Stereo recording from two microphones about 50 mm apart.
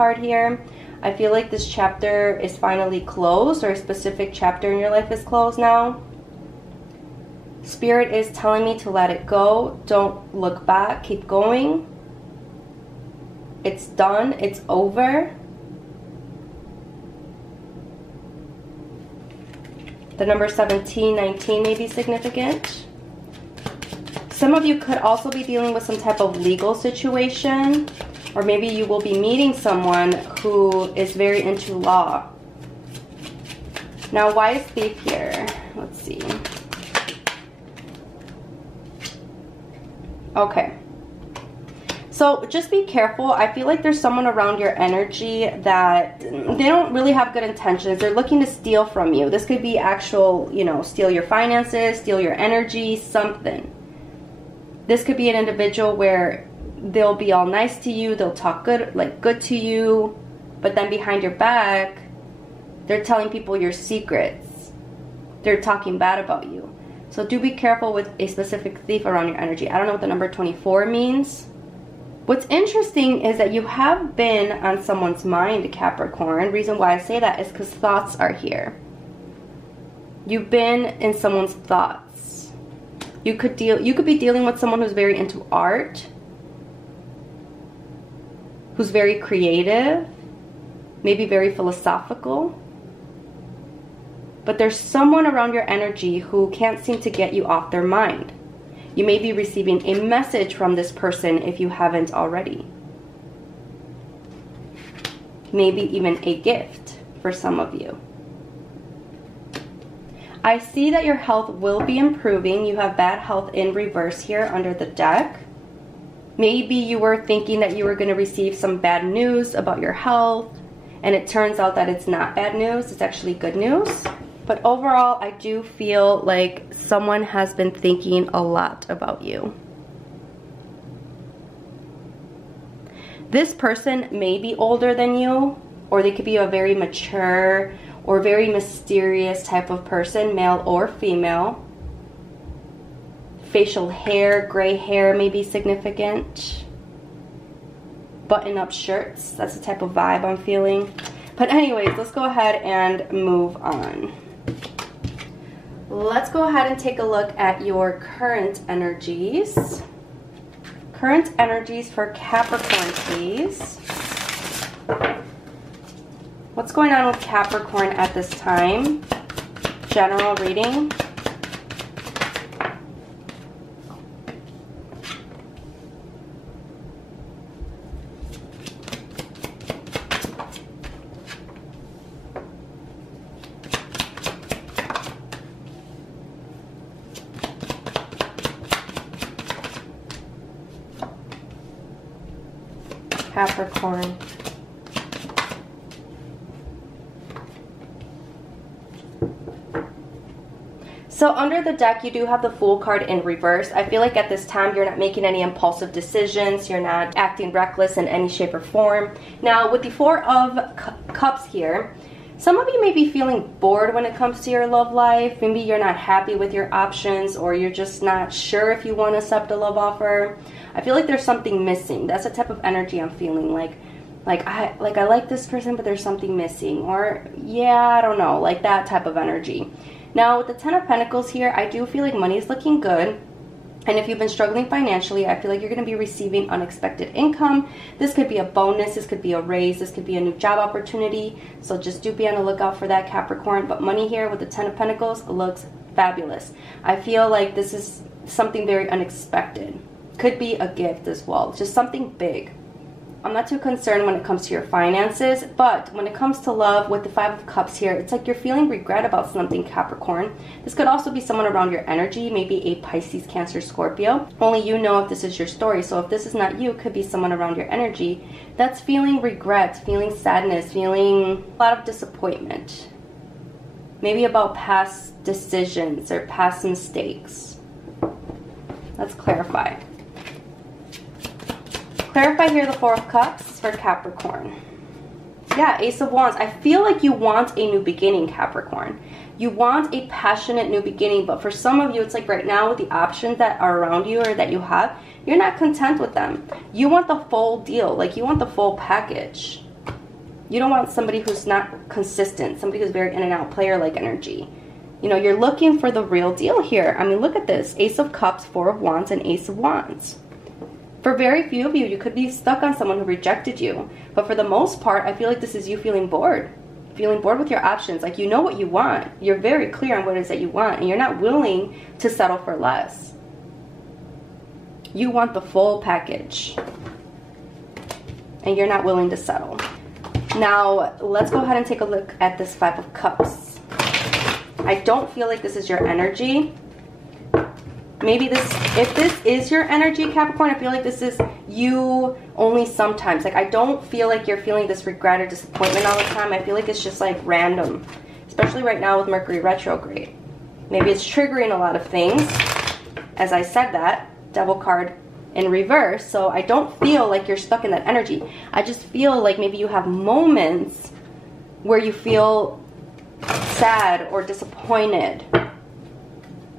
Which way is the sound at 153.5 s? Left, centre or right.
Centre.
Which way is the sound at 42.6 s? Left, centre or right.
Centre.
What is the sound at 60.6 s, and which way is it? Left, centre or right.
A woman's voice, centre.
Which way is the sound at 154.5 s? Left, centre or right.
Centre.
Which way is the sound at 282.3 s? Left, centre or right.
Centre.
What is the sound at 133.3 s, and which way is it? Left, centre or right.
A woman's voice, right.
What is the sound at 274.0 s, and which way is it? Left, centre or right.
A woman's voice, centre.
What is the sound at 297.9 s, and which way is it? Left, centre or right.
A woman's voice, centre.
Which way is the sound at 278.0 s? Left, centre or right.
Centre.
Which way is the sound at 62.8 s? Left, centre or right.
Centre.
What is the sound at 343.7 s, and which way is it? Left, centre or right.
A woman's voice, centre.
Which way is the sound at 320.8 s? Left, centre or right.
Centre.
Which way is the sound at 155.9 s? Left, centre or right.
Centre.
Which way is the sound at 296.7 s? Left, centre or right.
Centre.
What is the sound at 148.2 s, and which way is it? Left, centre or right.
Speech, centre.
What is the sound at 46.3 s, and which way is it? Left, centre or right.
A woman's voice, centre.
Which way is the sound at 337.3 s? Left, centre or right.
Centre.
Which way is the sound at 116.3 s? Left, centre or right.
Centre.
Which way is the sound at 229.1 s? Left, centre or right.
Centre.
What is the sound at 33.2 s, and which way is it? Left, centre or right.
Shuffling cards, centre.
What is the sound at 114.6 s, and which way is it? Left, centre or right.
Speech, centre.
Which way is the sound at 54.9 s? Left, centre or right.
Centre.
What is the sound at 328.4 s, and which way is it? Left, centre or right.
Speech, centre.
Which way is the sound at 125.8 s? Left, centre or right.
Right.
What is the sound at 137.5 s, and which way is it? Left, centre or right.
Speech, centre.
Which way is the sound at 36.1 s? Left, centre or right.
Centre.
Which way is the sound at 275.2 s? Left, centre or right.
Centre.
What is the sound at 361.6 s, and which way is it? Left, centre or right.
A woman's voice, centre.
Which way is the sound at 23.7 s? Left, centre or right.
Centre.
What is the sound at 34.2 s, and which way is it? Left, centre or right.
Speech, centre.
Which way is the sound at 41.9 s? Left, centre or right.
Centre.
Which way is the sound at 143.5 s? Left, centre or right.
Centre.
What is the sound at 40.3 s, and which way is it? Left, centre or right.
A woman's voice, centre.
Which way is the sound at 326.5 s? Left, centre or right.
Centre.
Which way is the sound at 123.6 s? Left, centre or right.
Right.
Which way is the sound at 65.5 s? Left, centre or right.
Centre.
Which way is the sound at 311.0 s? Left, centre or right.
Centre.